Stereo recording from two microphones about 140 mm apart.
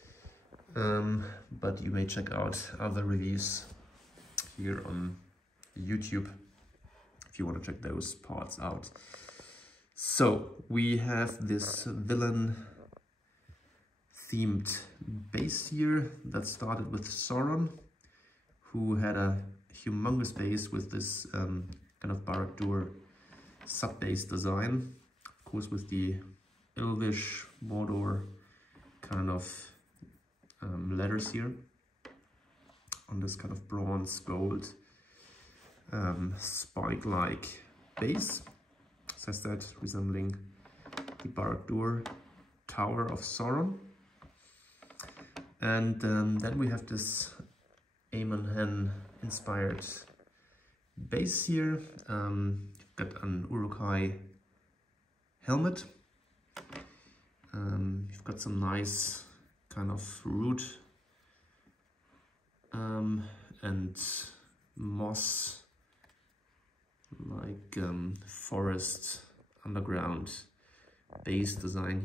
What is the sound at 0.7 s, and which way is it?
Speech, 20° left (ahead or behind).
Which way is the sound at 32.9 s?
15° left (ahead or behind).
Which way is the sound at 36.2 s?
15° left (ahead or behind).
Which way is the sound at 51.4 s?
10° left (ahead or behind).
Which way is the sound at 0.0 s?
20° left (ahead or behind).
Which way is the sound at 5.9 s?
20° left (ahead or behind).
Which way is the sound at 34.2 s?
5° left (ahead or behind).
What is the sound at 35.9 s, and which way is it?
Speech, 10° left (ahead or behind).